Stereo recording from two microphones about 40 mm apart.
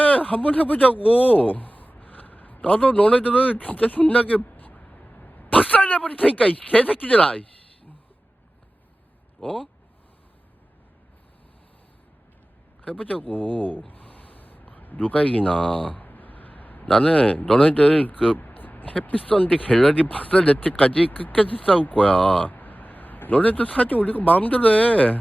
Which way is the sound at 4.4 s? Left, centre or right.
Left.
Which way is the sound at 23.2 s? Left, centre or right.
Left.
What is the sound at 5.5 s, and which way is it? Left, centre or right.
Speech, left.